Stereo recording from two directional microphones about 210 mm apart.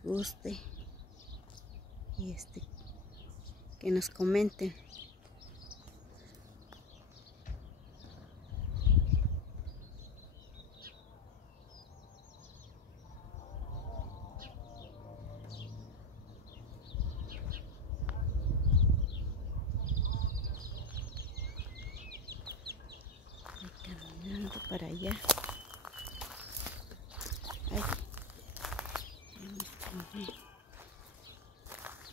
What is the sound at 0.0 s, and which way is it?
Speech, centre (ahead or behind).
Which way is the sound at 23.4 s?
5° right (ahead or behind).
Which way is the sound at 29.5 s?
10° right (ahead or behind).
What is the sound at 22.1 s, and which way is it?
Chicken, 50° right (ahead or behind).